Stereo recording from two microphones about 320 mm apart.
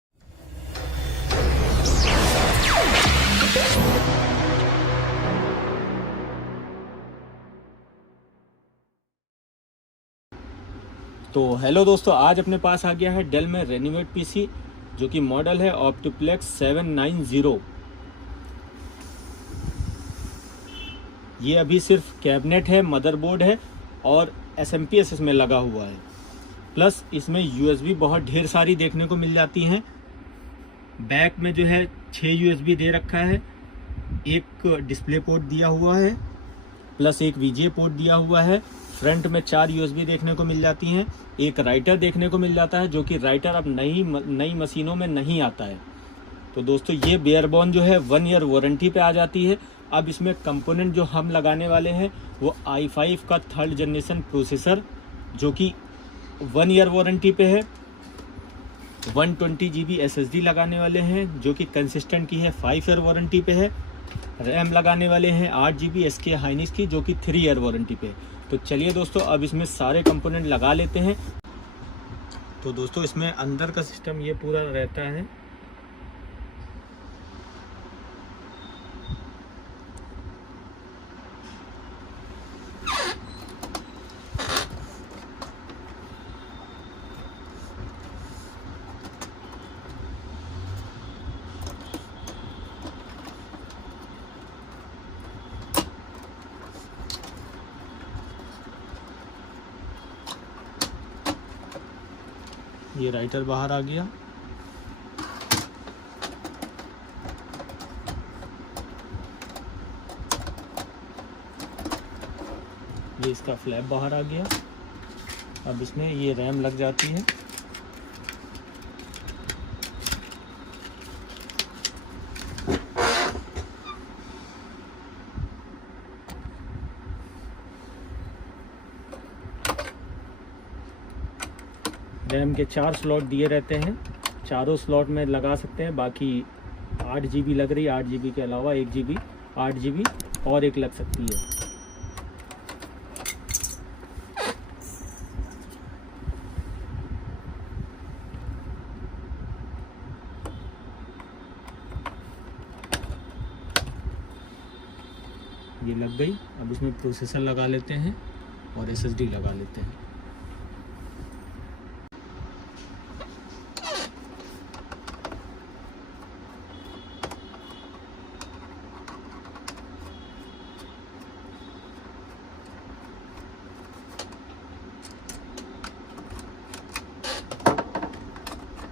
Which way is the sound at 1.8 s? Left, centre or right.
Centre.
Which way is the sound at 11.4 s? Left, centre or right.
Centre.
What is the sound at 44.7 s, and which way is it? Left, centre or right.
Speech, centre.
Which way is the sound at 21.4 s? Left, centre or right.
Centre.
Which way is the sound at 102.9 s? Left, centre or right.
Centre.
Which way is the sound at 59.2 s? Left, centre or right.
Centre.